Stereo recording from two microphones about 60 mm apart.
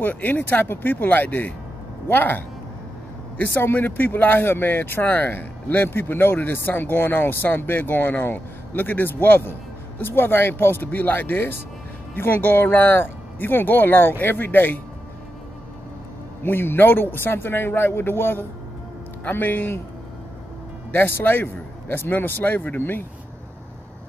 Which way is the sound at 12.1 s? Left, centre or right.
Left.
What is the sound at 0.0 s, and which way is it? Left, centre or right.
Speech, left.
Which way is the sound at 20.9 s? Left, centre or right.
Left.